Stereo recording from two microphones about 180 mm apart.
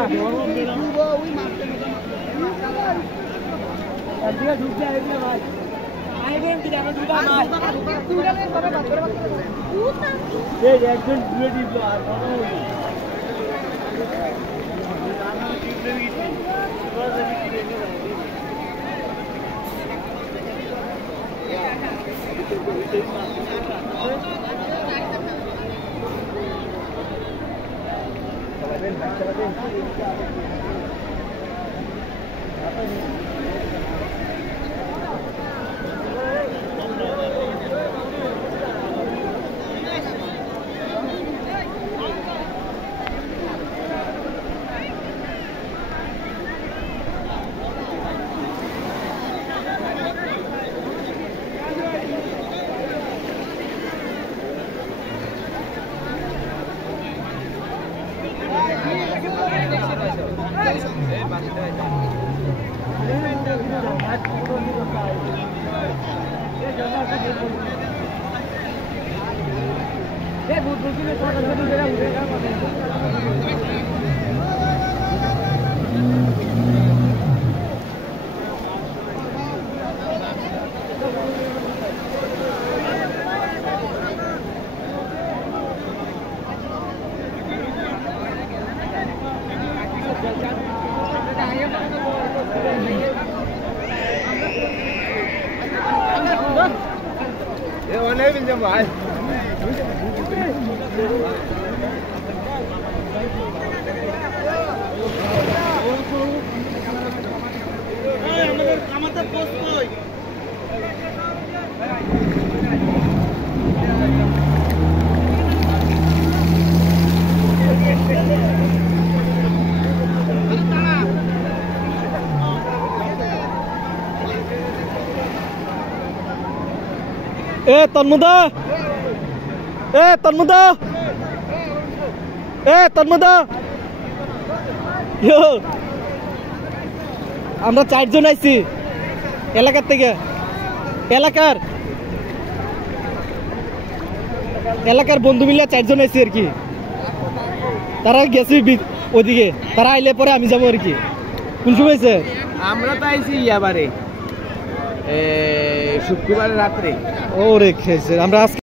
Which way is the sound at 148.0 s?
45° right (ahead or behind).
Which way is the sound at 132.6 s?
40° right (ahead or behind).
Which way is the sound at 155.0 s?
25° left (ahead or behind).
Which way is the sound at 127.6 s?
35° right (ahead or behind).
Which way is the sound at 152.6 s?
5° right (ahead or behind).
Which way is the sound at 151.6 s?
35° right (ahead or behind).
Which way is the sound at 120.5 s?
85° right.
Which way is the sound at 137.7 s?
35° right (ahead or behind).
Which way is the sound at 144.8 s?
45° right (ahead or behind).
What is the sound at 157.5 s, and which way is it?
Speech, 20° right (ahead or behind).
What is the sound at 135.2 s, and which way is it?
Speech, 35° right (ahead or behind).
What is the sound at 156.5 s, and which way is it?
A man's voice, 10° left (ahead or behind).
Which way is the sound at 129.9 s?
40° right (ahead or behind).